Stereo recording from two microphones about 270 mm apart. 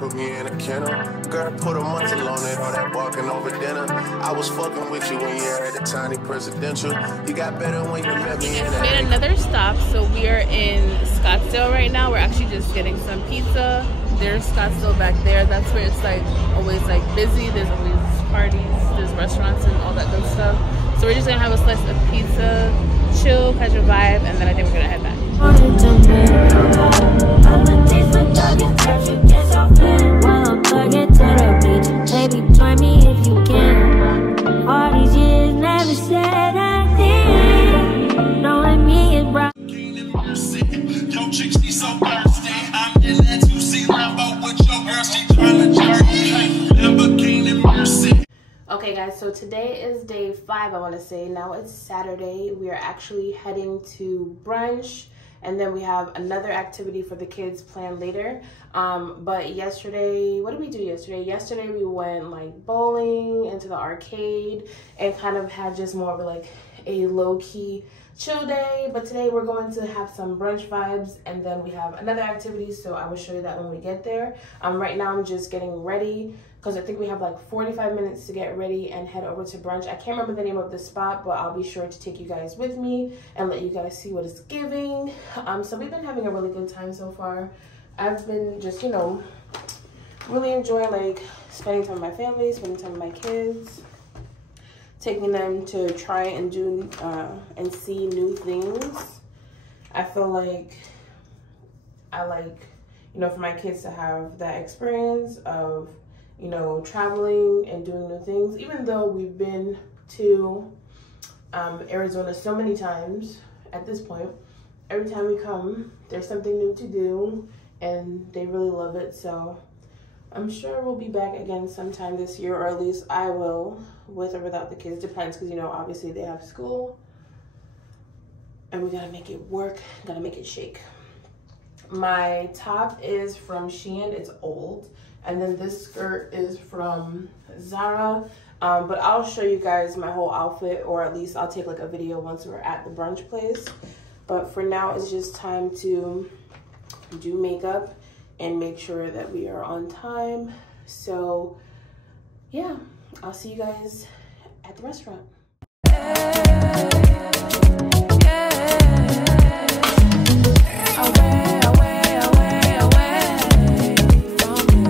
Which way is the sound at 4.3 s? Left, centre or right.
Centre.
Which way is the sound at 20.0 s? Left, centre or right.
Centre.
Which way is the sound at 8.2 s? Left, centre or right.
Centre.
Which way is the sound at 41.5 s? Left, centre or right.
Centre.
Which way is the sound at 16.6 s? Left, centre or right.
Centre.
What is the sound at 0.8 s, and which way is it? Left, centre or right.
Speech, centre.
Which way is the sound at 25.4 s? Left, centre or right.
Centre.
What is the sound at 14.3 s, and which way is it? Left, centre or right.
Speech, right.